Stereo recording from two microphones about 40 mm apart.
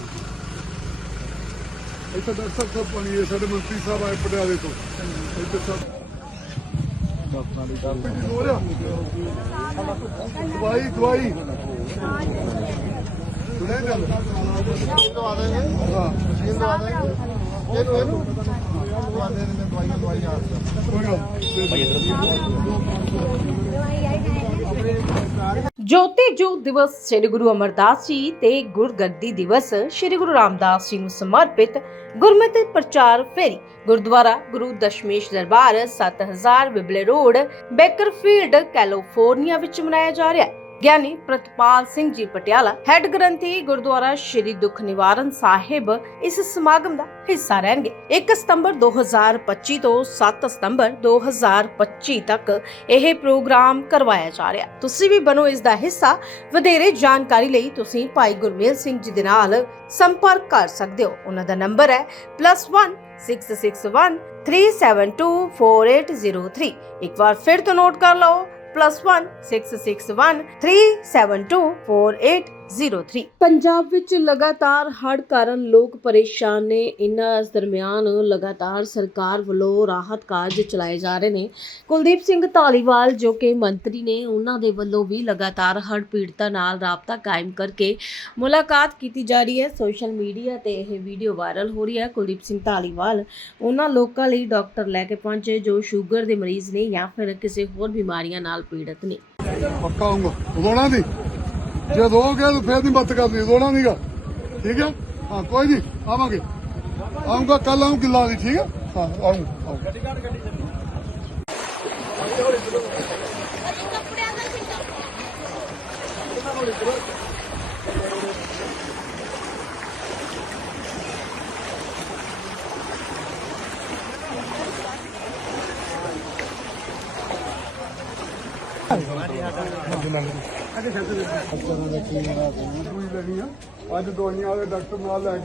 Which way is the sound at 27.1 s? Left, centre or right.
Centre.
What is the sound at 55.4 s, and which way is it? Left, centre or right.
A woman's voice, right.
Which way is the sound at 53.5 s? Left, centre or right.
Centre.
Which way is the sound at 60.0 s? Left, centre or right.
Centre.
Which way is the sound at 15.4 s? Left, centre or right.
Centre.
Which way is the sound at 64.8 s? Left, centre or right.
Left.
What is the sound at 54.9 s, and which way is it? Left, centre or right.
A woman's voice, centre.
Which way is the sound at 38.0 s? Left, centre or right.
Centre.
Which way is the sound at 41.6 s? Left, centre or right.
Right.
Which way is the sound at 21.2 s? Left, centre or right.
Right.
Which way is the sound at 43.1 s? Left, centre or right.
Right.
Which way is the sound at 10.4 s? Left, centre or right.
Centre.